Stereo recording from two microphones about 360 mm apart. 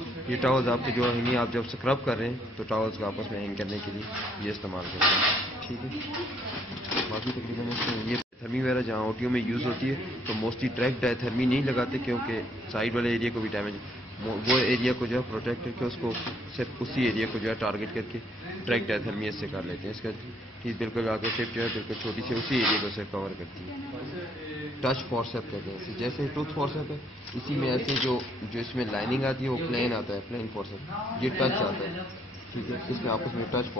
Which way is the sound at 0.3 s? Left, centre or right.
Centre.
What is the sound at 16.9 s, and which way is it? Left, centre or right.
Speech, centre.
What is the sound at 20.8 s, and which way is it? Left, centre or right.
Speech, centre.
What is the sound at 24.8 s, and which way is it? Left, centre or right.
Speech, centre.